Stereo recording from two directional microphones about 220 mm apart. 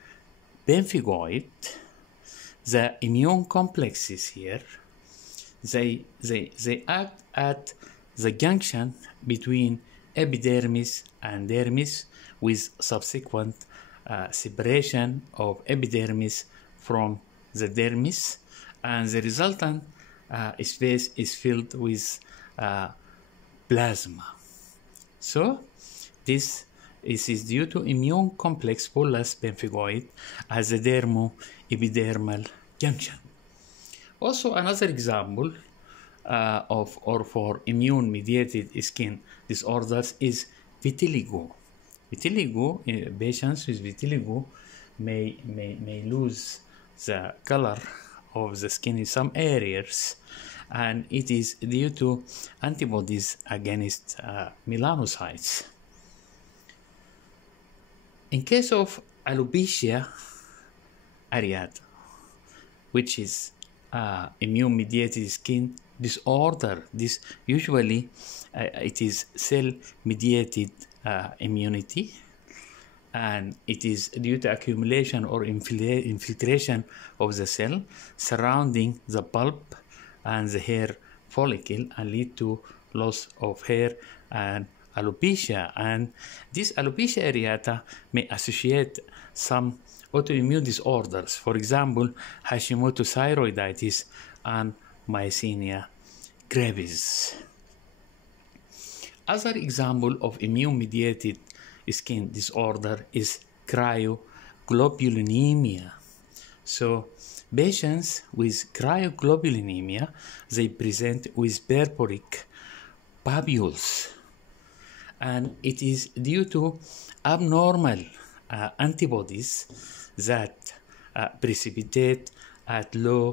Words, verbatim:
bemphigoid, the immune complexes here, they, they, they act at the junction between epidermis and dermis with subsequent uh, separation of epidermis from the dermis, and the resultant uh, space is filled with uh, plasma. So this is, is due to immune complex bullous bemphigoid as the dermo-epidermal junction. Also another example uh, of or for immune mediated skin disorders is vitiligo. Vitiligo, uh, patients with vitiligo may, may, may lose the color of the skin in some areas, and it is due to antibodies against uh, melanocytes. In case of alopecia areata, which is uh, immune-mediated skin disorder, this usually uh, it is cell-mediated uh, immunity, and it is due to accumulation or infiltration of the cell surrounding the pulp and the hair follicle, and lead to loss of hair and alopecia. And this alopecia areata may associate some autoimmune disorders, for example Hashimoto thyroiditis and myasthenia gravis. Other example of immune mediated skin disorder is cryoglobulinemia. So patients with cryoglobulinemia, they present with purpuric papules, and it is due to abnormal uh, antibodies that uh, precipitate at low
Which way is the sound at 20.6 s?
55° left (ahead or behind).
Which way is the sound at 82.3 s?
50° left (ahead or behind).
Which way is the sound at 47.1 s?
50° left (ahead or behind).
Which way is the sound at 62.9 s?
50° left (ahead or behind).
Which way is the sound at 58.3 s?
50° left (ahead or behind).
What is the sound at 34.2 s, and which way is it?
Speech, 50° left (ahead or behind).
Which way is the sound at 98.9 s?
50° left (ahead or behind).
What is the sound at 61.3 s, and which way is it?
Speech, 45° left (ahead or behind).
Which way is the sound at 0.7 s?
50° left (ahead or behind).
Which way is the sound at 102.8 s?
50° left (ahead or behind).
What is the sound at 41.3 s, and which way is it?
Speech, 50° left (ahead or behind).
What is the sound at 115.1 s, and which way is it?
Speech, 50° left (ahead or behind).